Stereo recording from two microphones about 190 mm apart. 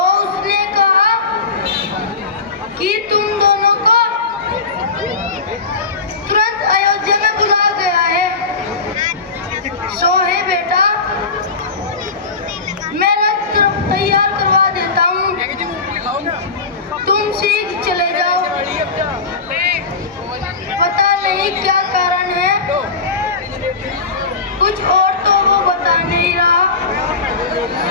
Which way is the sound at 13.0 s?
55° right (ahead or behind).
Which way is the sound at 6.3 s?
55° right (ahead or behind).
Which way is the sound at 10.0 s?
55° right (ahead or behind).